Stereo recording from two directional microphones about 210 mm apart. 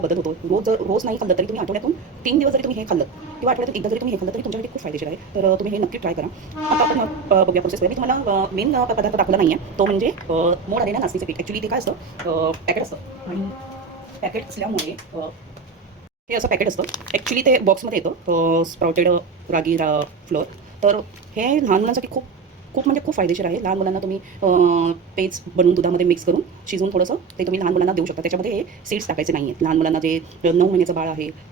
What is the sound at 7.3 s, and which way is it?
A woman's voice, 40° right (ahead or behind).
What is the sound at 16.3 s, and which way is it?
Speech, 40° right (ahead or behind).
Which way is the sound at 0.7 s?
40° right (ahead or behind).